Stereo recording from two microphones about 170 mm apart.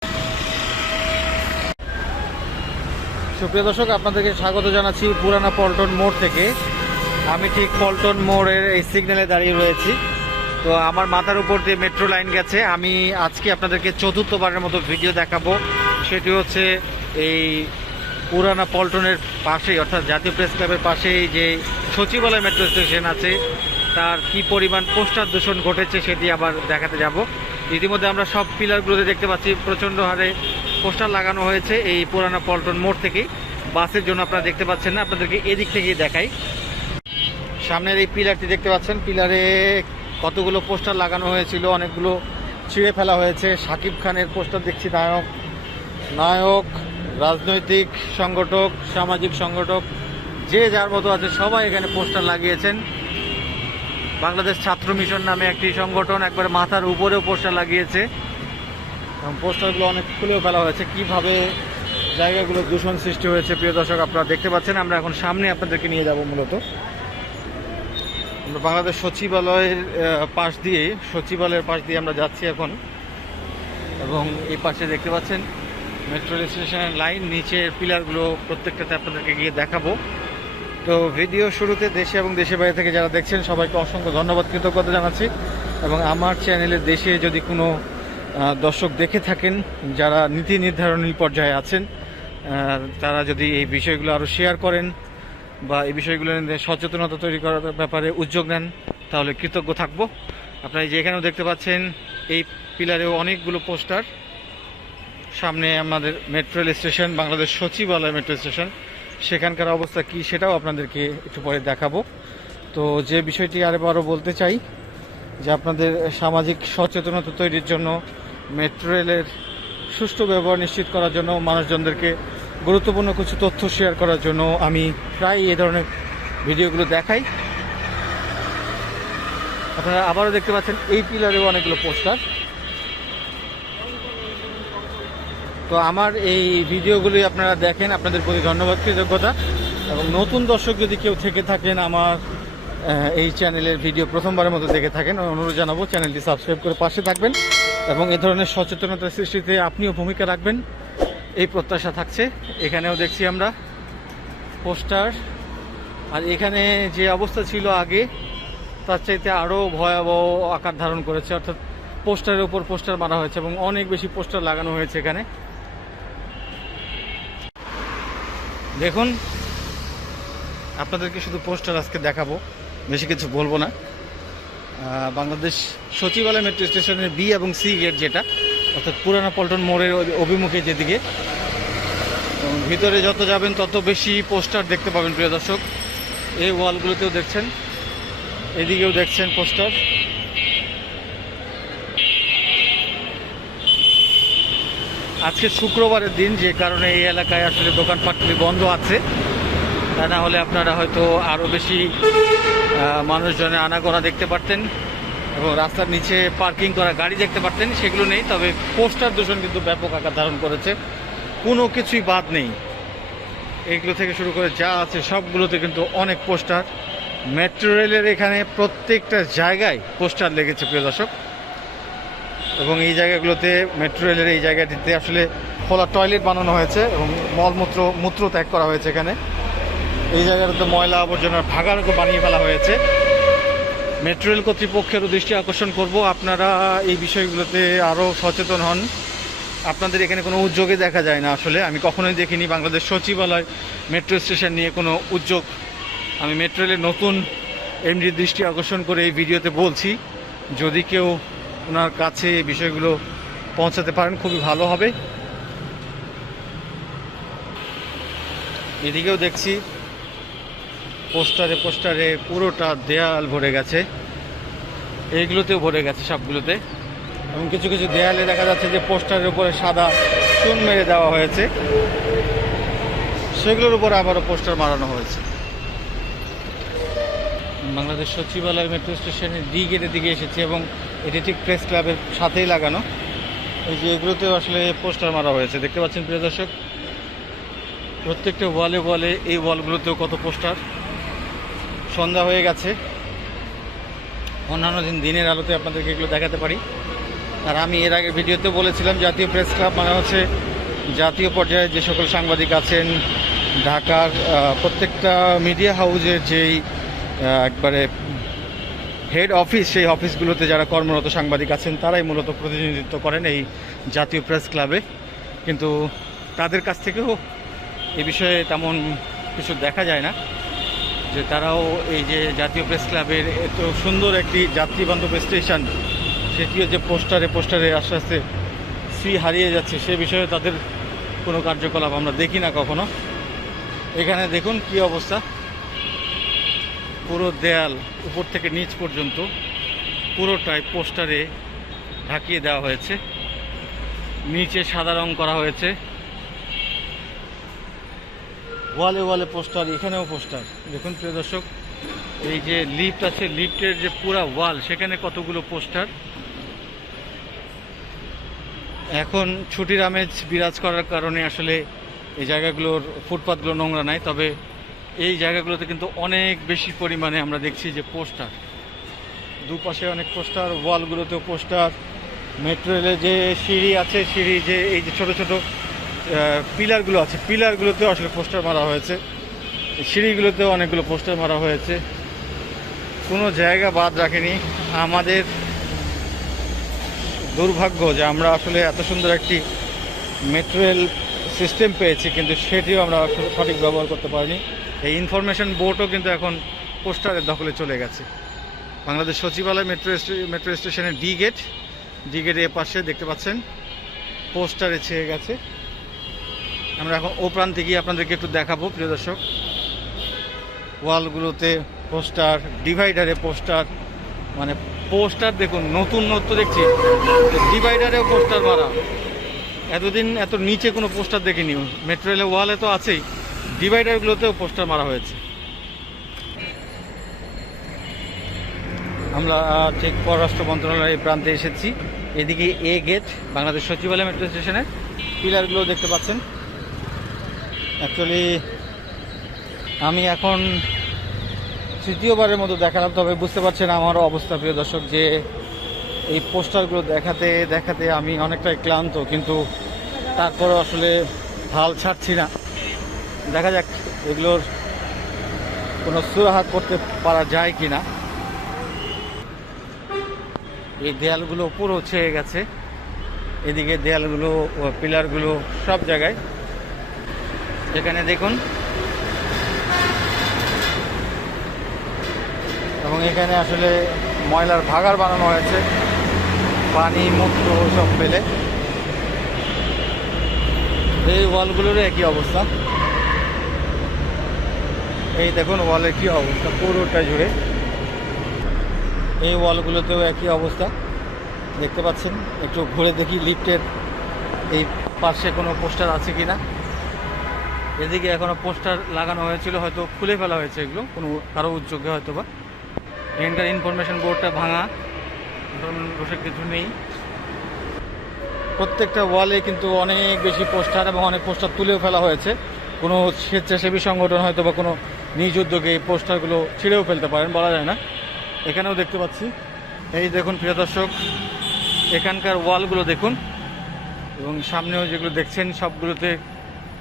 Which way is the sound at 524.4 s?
Centre (ahead or behind).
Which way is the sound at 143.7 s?
25° right (ahead or behind).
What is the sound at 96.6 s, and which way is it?
Speech, 30° right (ahead or behind).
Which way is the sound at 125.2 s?
30° right (ahead or behind).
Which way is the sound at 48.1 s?
25° right (ahead or behind).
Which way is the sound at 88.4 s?
35° right (ahead or behind).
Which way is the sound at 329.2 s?
15° right (ahead or behind).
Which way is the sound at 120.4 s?
35° right (ahead or behind).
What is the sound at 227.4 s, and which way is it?
Speech, 10° left (ahead or behind).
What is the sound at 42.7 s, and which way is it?
Speech, 35° right (ahead or behind).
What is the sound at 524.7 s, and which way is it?
A man's voice, 15° right (ahead or behind).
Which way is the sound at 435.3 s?
30° right (ahead or behind).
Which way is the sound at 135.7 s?
25° right (ahead or behind).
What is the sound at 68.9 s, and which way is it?
Speech, 15° right (ahead or behind).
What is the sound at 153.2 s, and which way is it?
Speech, 20° right (ahead or behind).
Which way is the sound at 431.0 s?
30° right (ahead or behind).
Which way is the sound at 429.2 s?
25° right (ahead or behind).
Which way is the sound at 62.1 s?
50° right (ahead or behind).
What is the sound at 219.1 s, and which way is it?
A man's voice, 5° right (ahead or behind).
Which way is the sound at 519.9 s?
15° right (ahead or behind).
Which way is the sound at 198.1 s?
20° right (ahead or behind).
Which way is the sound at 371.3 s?
25° right (ahead or behind).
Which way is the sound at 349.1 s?
40° right (ahead or behind).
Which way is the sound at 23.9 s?
Centre (ahead or behind).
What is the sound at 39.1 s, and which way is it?
Speech, 30° right (ahead or behind).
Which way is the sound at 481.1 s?
25° right (ahead or behind).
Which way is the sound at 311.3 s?
10° right (ahead or behind).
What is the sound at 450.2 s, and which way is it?
Speech, 30° right (ahead or behind).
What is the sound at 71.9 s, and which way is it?
Speech, 10° right (ahead or behind).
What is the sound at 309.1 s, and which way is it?
Speech, 15° right (ahead or behind).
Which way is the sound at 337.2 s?
10° right (ahead or behind).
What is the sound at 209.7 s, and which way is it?
Speech, 35° right (ahead or behind).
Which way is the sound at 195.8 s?
10° right (ahead or behind).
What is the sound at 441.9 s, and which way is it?
Speech, 30° right (ahead or behind).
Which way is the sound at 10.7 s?
20° right (ahead or behind).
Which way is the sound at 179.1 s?
15° left (ahead or behind).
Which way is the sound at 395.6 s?
Centre (ahead or behind).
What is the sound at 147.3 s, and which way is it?
Bell, centre (ahead or behind).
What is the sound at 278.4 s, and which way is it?
Speech, 20° right (ahead or behind).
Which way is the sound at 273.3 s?
20° right (ahead or behind).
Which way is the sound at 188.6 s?
10° right (ahead or behind).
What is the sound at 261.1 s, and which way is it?
A man's voice, 5° right (ahead or behind).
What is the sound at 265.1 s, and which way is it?
Speech, centre (ahead or behind).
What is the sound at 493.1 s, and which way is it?
Speech, 30° right (ahead or behind).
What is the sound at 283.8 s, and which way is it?
Speech, 20° right (ahead or behind).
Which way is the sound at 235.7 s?
10° right (ahead or behind).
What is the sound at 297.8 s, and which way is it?
A man's voice, 25° right (ahead or behind).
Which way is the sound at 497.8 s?
15° right (ahead or behind).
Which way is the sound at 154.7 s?
30° right (ahead or behind).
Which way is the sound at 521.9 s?
5° right (ahead or behind).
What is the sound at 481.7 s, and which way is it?
Speech, 5° right (ahead or behind).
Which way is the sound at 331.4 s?
15° right (ahead or behind).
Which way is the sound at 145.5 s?
30° right (ahead or behind).